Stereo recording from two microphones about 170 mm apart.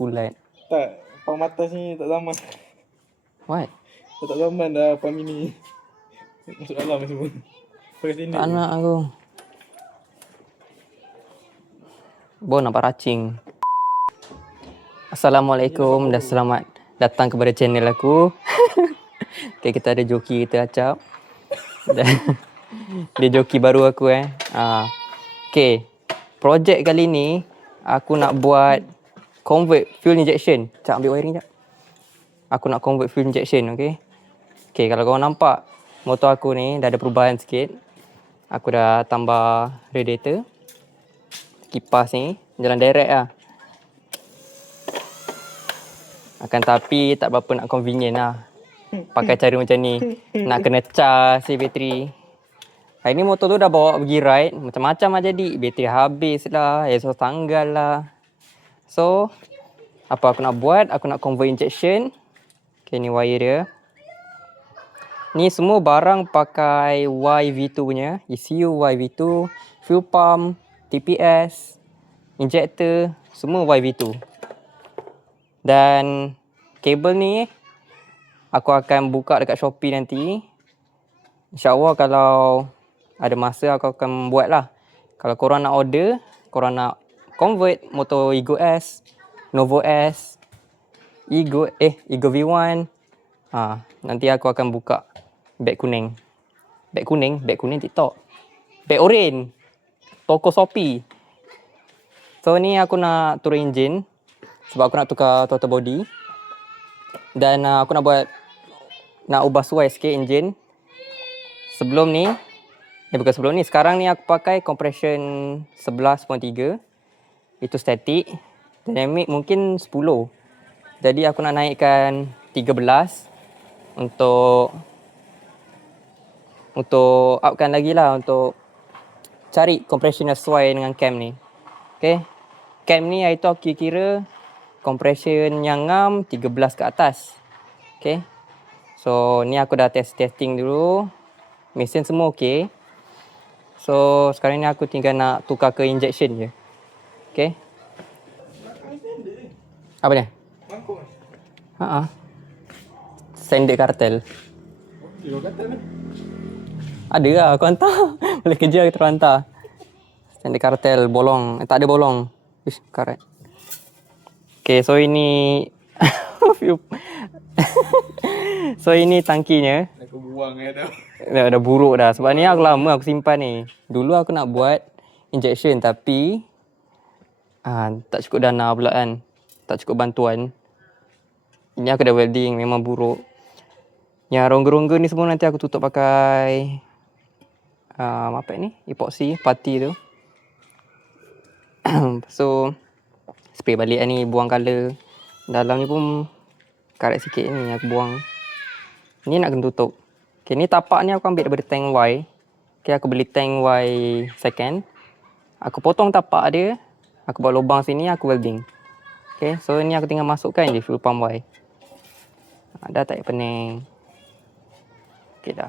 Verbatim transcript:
full light. Tak, power matas ni tak zaman. What? Tak zaman dah power mini. Masuk dalam semua. Pakai sini. Tak nak aku. Bo nampak racing. Assalamualaikum dan selamat datang kepada channel aku. Okay, kita ada joki kita Acap. Dia joki baru aku eh. Ha. Okay, projek kali ni aku nak buat convert fuel injection. Cak ambil wiring jap. Aku nak convert fuel injection, okay. Okay, kalau korang nampak motor aku ni dah ada perubahan sikit. Aku dah tambah radiator. Kipas ni jalan direct lah. Akan tapi tak berapa nak convenient lah pakai cara macam ni. Nak kena charge si bateri. Hari ni motor tu dah bawa pergi ride, macam-macam lah jadi. Bateri habis lah, exhaust tanggal lah. So, apa aku nak buat? Aku nak convert injection. Okay, ni wire dia. Ni semua barang pakai Y V two punya. E C U Y V two, fuel pump, T P S, injector, semua Y V two. Dan kabel ni aku akan buka dekat Shopee nanti. InsyaAllah kalau ada masa aku akan buat lah. Kalau korang nak order, korang nak convert motor Ego S, Novo S, Ego eh Ego V one, ha, nanti aku akan buka beg kuning. Beg kuning, beg kuning TikTok. Beg oren, toko Shopee. So ni aku nak turun enjin sebab aku nak tukar total body. Dan uh, aku nak buat nak ubah suai sikit enjin. Sebelum ni, eh bukan sebelum ni, sekarang ni aku pakai compression sebelas perpuluhan tiga. Itu static. Dynamic mungkin sepuluh. Jadi aku nak naikkan tiga belas untuk untuk upkan lagi lah, untuk cari compression yang sesuai dengan cam ni. Okay. Cam ni hari tu aku kira compression yang ngam tiga belas ke atas. Okay. So ni aku dah test testing dulu. Mesin semua okey. So sekarang ni aku tinggal nak tukar ke injection je. Okay. Apa ni? Mangkuk. Haa. Standard kartel. Oh, kartel ni? Ada lah, aku hantar. Boleh kerja kita hantar. Standard kartel, bolong. Eh, tak ada bolong. Ish, karet. Okay, so ini so ini tangkinya. Aku buang eh dah. Dah, dah buruk dah. Sebab ni aku lama aku simpan ni. Dulu aku nak buat injection tapi ah, tak cukup dana pula kan. Tak cukup bantuan. Ini aku dah welding, memang buruk. Yang rongga-rongga ni semua nanti aku tutup pakai um, apa ni? Epoxy putty tu. So spray balik ni, buang color. Dalam ni pun karet sikit ni aku buang. Ni nak kena tutup. Okay, ni tapak ni aku ambil daripada tank Y. Okay, aku beli tank Y second. Aku potong tapak dia. Aku buat lubang sini, aku welding. Okay, so ni aku tinggal masukkan je fuel pump Y. Ha, dah tak pening. Okay dah.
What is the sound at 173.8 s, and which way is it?
Speech, 30° right (ahead or behind).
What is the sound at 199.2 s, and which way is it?
Speech, 10° right (ahead or behind).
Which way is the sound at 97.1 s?
10° left (ahead or behind).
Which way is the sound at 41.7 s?
5° left (ahead or behind).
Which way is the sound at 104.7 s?
25° right (ahead or behind).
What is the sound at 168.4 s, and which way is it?
Speech, 10° right (ahead or behind).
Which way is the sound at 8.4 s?
25° right (ahead or behind).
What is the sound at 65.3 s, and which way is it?
Speech, centre (ahead or behind).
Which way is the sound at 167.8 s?
25° right (ahead or behind).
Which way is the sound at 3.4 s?
20° right (ahead or behind).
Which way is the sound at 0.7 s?
5° right (ahead or behind).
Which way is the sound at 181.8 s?
Centre (ahead or behind).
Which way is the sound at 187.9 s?
10° right (ahead or behind).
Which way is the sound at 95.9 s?
10° right (ahead or behind).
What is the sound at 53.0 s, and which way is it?
Speech, 15° right (ahead or behind).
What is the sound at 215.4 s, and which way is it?
Fowl, 10° right (ahead or behind).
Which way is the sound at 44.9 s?
45° left (ahead or behind).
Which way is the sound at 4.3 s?
10° left (ahead or behind).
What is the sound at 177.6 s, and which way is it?
Speech, 20° right (ahead or behind).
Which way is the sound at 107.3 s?
30° right (ahead or behind).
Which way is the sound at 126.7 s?
5° left (ahead or behind).